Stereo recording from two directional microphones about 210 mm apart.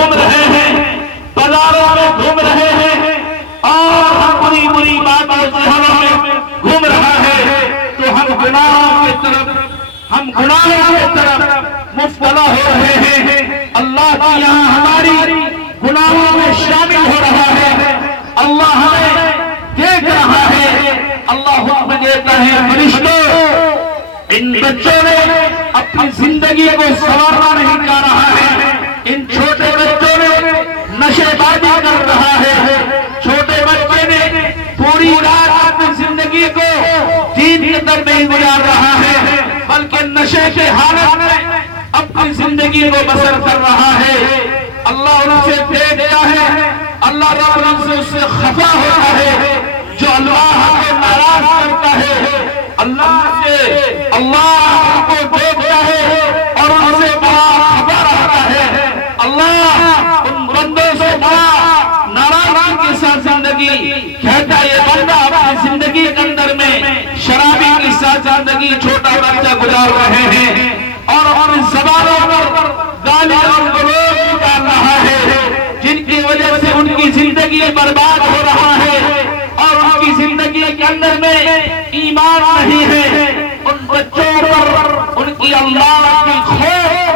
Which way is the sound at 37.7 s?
25° left (ahead or behind).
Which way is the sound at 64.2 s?
25° left (ahead or behind).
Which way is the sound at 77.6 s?
30° left (ahead or behind).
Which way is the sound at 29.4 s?
25° left (ahead or behind).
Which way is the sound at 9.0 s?
25° left (ahead or behind).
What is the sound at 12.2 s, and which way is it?
A man's voice, 25° left (ahead or behind).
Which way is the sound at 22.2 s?
25° left (ahead or behind).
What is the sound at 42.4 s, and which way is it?
Speech, 25° left (ahead or behind).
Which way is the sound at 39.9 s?
25° left (ahead or behind).